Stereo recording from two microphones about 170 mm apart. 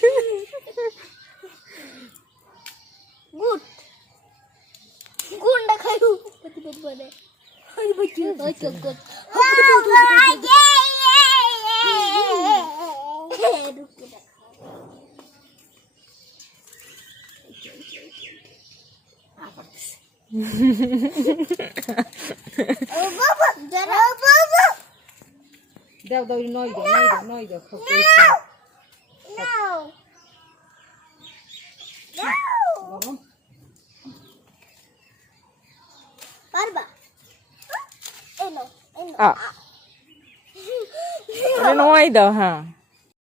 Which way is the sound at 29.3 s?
Centre (ahead or behind).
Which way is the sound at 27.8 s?
5° right (ahead or behind).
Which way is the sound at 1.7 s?
10° right (ahead or behind).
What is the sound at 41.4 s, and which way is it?
A woman's voice, 15° right (ahead or behind).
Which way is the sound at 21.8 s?
5° left (ahead or behind).